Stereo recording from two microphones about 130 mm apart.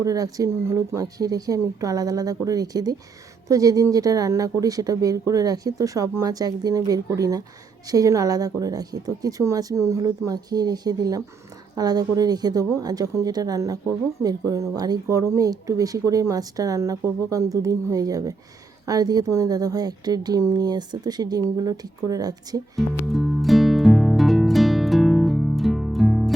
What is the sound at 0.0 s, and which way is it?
Speech, 25° right (ahead or behind).